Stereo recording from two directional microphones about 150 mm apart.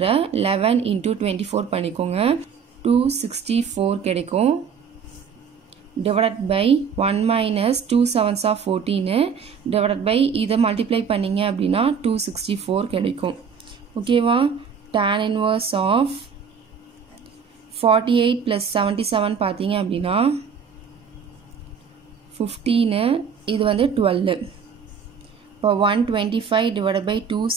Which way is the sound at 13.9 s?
35° right (ahead or behind).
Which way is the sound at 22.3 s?
40° right (ahead or behind).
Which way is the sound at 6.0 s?
40° right (ahead or behind).